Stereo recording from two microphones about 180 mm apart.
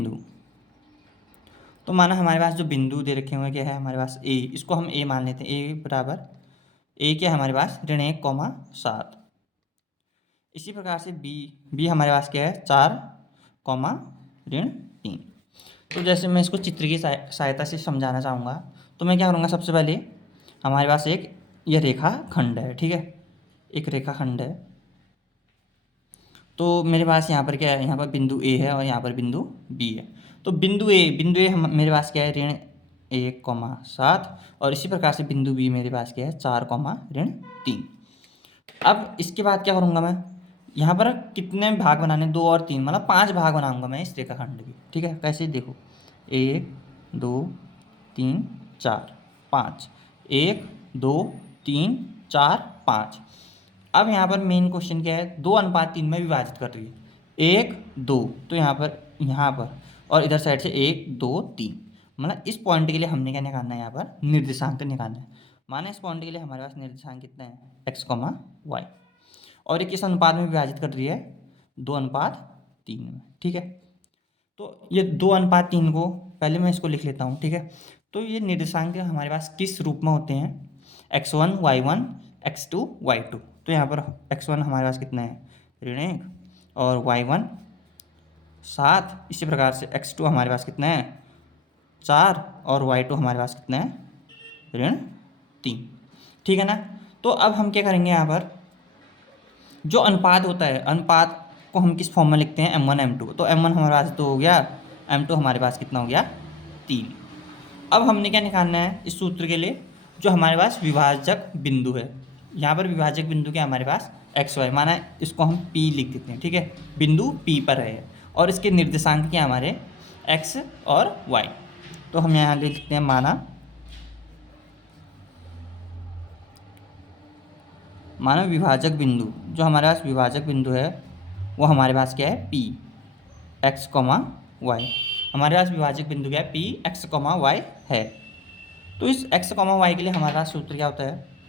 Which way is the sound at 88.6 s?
40° left (ahead or behind).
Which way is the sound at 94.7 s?
40° left (ahead or behind).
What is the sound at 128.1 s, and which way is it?
A man's voice, 35° left (ahead or behind).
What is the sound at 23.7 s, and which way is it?
Speech, 30° left (ahead or behind).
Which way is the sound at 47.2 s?
25° left (ahead or behind).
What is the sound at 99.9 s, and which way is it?
Speech, 35° left (ahead or behind).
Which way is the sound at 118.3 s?
35° left (ahead or behind).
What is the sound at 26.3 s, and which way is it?
Speech, 35° left (ahead or behind).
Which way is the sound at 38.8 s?
30° left (ahead or behind).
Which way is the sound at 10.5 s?
35° left (ahead or behind).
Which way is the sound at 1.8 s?
40° left (ahead or behind).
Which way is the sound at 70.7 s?
30° left (ahead or behind).